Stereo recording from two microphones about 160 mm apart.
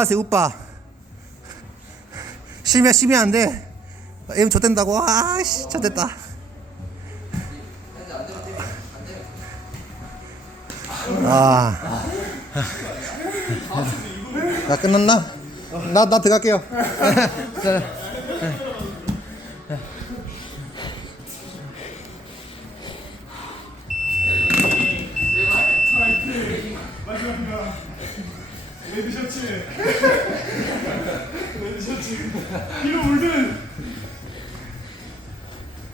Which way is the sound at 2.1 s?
25° right (ahead or behind).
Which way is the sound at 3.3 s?
20° right (ahead or behind).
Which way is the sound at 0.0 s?
15° right (ahead or behind).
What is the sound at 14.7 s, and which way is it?
A man's voice, 30° left (ahead or behind).